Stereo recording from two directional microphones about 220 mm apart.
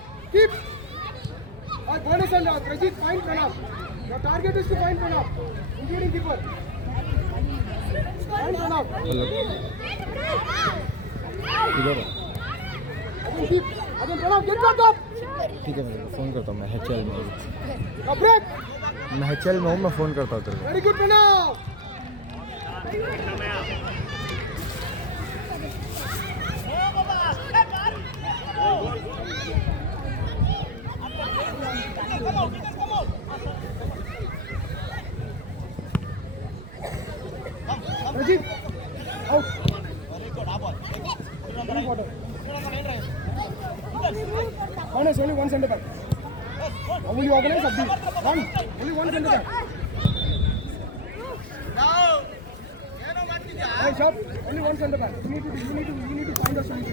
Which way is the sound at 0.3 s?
45° right (ahead or behind).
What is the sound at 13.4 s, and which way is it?
Speech, 30° right (ahead or behind).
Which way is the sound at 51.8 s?
55° left (ahead or behind).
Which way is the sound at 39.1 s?
50° right (ahead or behind).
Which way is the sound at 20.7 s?
50° right (ahead or behind).